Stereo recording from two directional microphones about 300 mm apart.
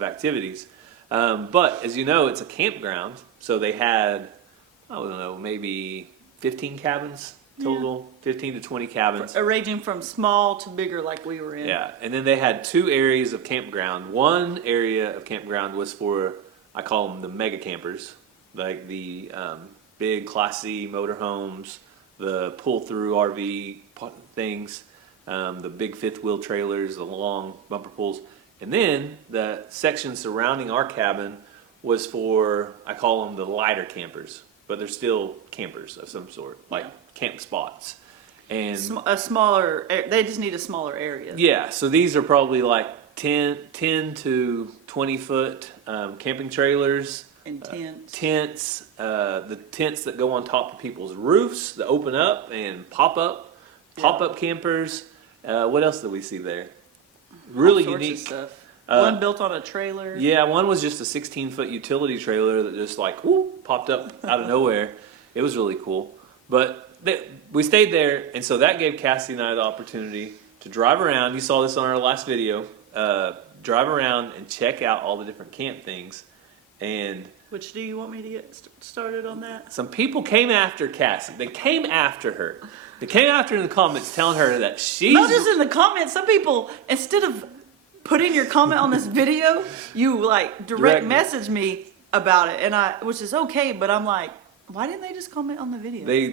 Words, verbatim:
activities. Um, but as you know, it's a campground, so they had, I don't know, maybe fifteen cabins total, yeah. fifteen to twenty cabins. For, ranging from small to bigger like we were in. Yeah, and then they had two areas of campground. One area of campground was for, I call them the mega campers, like the um, big Class C motorhomes, the pull-through R V things, um, the big fifth wheel trailers, the long bumper pulls. And then the section surrounding our cabin was for, I call them the lighter campers, but they're still campers of some sort, like yeah. camp spots. And a smaller, they just need a smaller area. Yeah, so these are probably like ten, ten to twenty foot um, camping trailers. And tents. Uh, tents, uh, the tents that go on top of people's roofs that open up and pop up, pop up yeah. campers. Uh, what else did we see there? Really All sorts unique of stuff. Uh, one built on a trailer. Yeah, one was just a sixteen foot utility trailer that just like whoop, popped up out of nowhere. It was really cool. But they, we stayed there, and so that gave Cassie and I the opportunity to drive around. You saw this on our last video. Uh, drive around and check out all the different camp things. And which do you want me to get st started on that? Some people came after Cassie. They came after her. They came after her in the comments telling her that she's... Not just in the comments. Some people, instead of putting your comment on this video, you like direct, direct message me about it. and I, Which is okay, but I'm like, why didn't they just comment on the video? They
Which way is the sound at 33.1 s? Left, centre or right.
Right.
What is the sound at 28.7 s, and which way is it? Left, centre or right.
Speech, centre.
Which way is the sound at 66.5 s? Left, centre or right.
Centre.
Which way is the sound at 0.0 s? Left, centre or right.
Centre.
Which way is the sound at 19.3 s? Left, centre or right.
Centre.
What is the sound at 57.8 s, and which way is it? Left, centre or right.
A man's voice, centre.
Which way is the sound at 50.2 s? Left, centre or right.
Right.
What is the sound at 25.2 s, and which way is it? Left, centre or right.
Speech, centre.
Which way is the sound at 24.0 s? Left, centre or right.
Centre.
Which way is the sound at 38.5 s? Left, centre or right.
Centre.